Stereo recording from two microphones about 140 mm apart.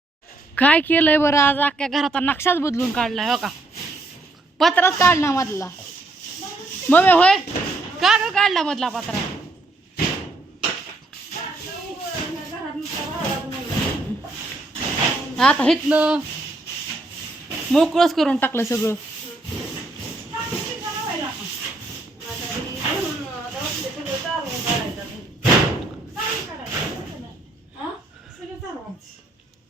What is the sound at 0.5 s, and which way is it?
A woman's voice, 10° left (ahead or behind).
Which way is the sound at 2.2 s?
15° left (ahead or behind).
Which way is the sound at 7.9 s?
5° right (ahead or behind).